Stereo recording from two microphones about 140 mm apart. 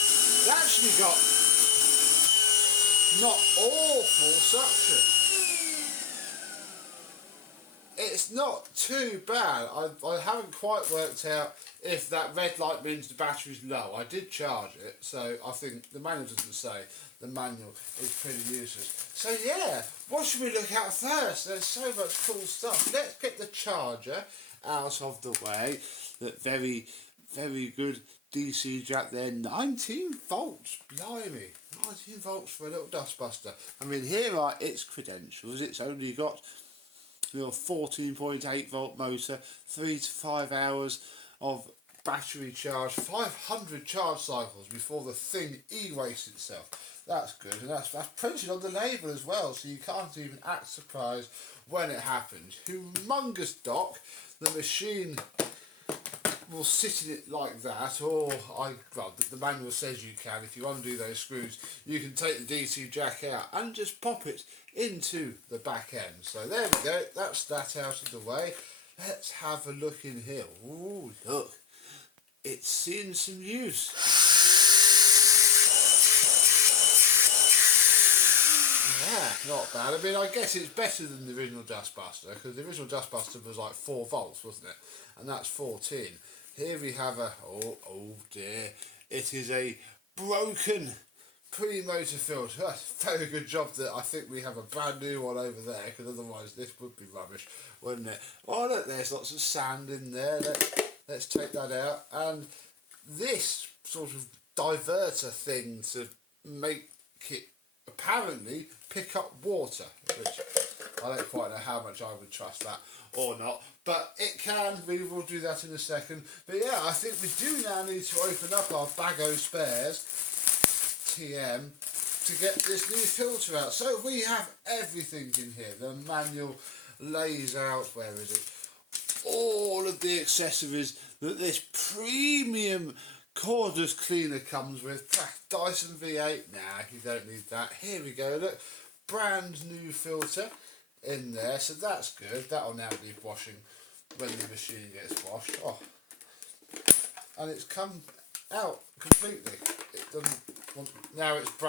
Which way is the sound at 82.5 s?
30° right (ahead or behind).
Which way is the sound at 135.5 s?
45° right (ahead or behind).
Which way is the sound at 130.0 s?
45° right (ahead or behind).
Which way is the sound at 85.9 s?
30° right (ahead or behind).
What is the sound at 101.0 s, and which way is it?
Speech, 40° right (ahead or behind).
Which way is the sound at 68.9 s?
35° right (ahead or behind).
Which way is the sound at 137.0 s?
35° right (ahead or behind).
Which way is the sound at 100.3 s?
10° right (ahead or behind).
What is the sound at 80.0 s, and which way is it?
Speech, 45° right (ahead or behind).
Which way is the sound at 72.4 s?
50° right (ahead or behind).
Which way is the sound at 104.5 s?
35° right (ahead or behind).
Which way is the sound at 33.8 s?
25° right (ahead or behind).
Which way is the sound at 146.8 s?
15° right (ahead or behind).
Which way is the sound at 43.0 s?
Centre (ahead or behind).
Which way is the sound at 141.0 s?
30° right (ahead or behind).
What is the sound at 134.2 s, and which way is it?
Speech, 20° right (ahead or behind).